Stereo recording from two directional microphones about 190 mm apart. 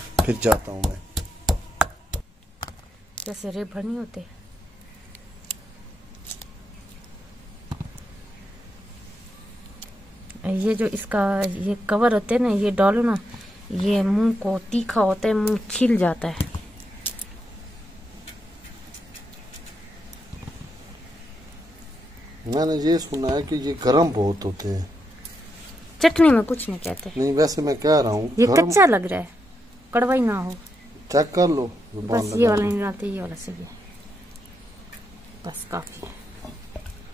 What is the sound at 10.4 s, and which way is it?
A woman's voice, 10° right (ahead or behind).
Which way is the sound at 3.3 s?
Centre (ahead or behind).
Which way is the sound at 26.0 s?
5° left (ahead or behind).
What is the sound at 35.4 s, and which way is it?
A woman's voice, 15° right (ahead or behind).